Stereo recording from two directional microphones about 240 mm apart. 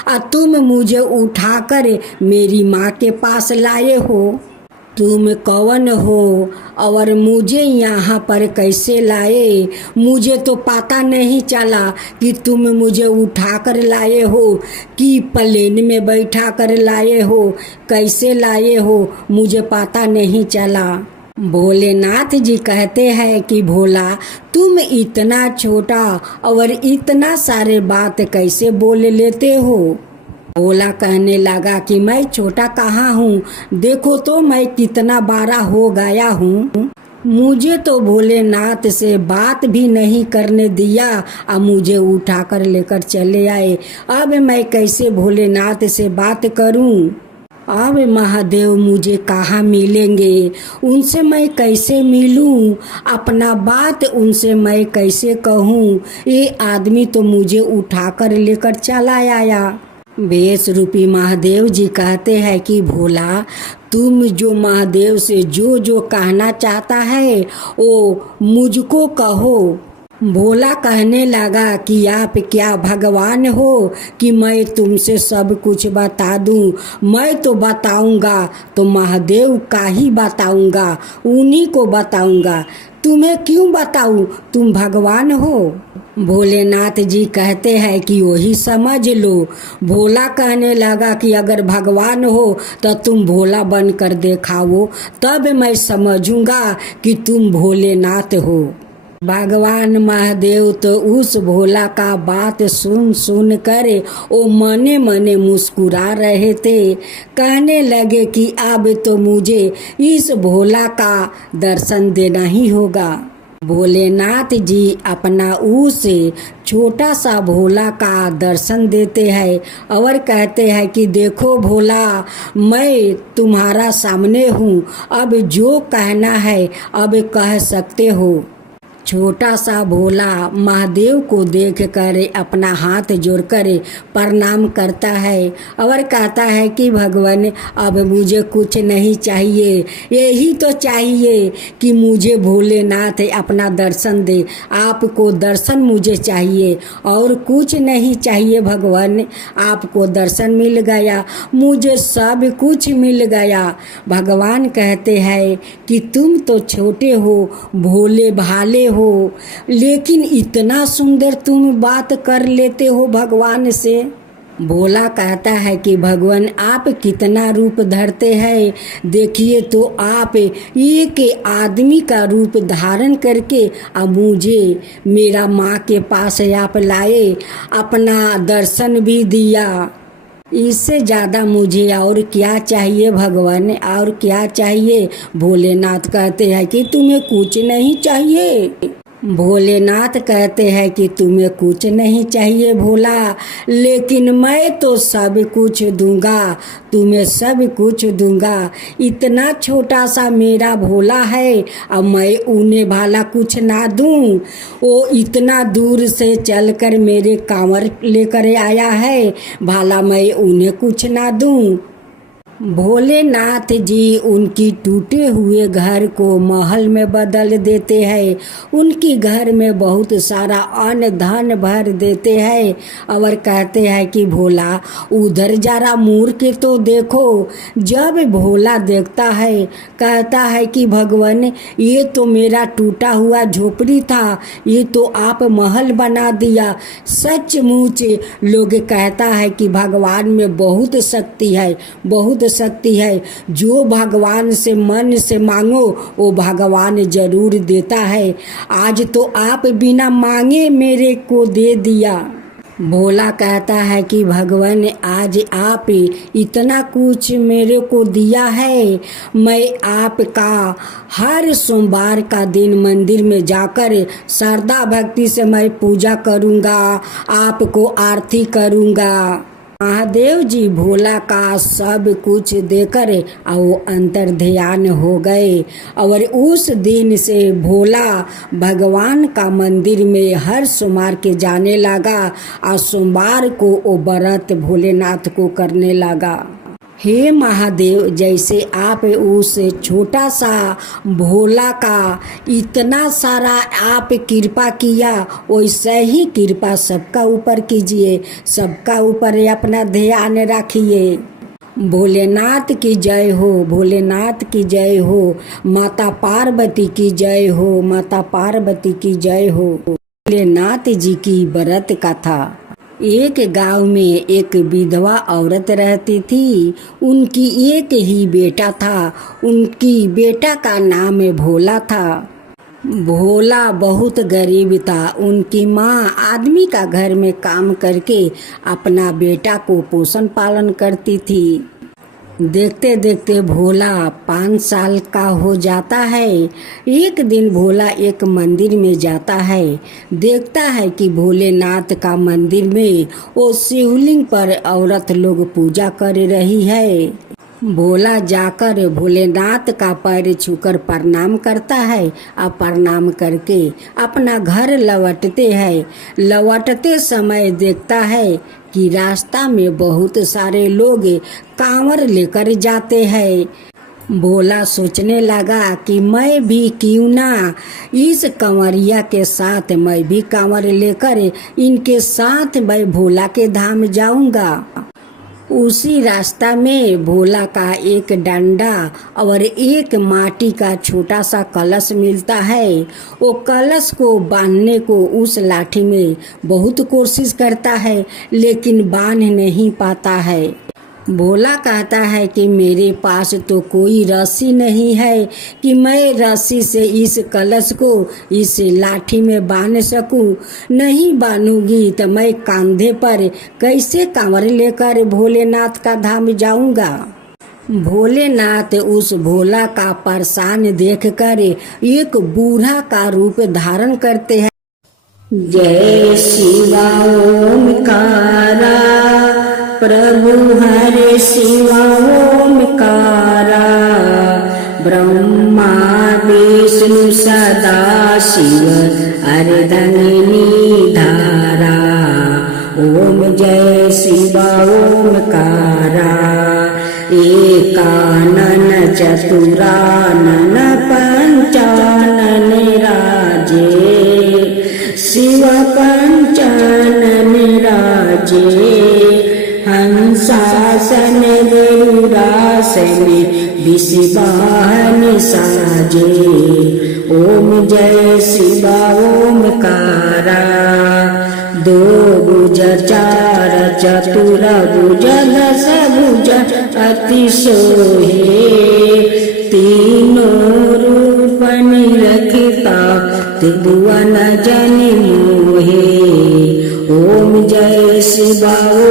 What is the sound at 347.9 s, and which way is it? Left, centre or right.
Speech, right.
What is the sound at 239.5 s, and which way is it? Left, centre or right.
A woman's voice, right.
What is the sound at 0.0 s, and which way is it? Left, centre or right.
A woman's voice, right.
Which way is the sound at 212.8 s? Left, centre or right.
Right.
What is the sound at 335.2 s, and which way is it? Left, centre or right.
Speech, right.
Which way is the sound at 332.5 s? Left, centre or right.
Right.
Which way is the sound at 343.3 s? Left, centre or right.
Right.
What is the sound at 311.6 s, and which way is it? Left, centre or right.
Speech, right.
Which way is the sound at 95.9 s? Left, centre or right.
Right.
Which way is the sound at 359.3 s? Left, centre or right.
Right.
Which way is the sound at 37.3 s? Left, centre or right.
Right.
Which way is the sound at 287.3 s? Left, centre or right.
Right.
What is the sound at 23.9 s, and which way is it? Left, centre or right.
Speech, right.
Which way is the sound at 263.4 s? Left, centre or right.
Right.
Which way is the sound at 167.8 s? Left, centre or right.
Right.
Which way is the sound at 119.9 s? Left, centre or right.
Right.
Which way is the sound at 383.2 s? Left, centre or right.
Right.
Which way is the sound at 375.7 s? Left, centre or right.
Right.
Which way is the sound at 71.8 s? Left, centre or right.
Right.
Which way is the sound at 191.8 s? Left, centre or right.
Right.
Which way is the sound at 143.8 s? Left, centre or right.
Right.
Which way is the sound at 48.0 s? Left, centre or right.
Right.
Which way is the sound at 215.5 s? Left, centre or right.
Right.